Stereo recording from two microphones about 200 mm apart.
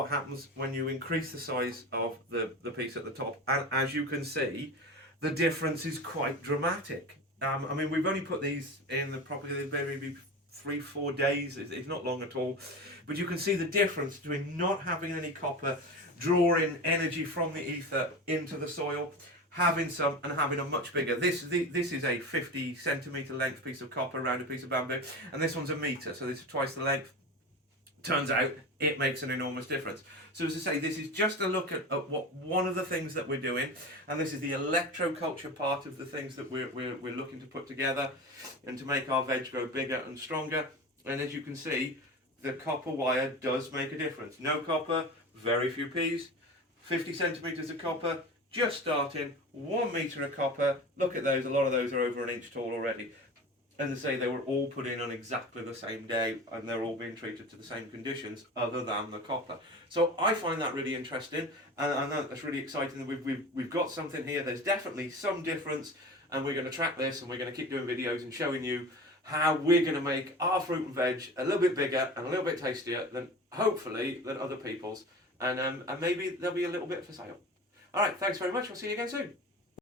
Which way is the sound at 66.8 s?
20° right (ahead or behind).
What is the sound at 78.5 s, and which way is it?
A man's voice, 15° right (ahead or behind).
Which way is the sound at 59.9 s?
25° right (ahead or behind).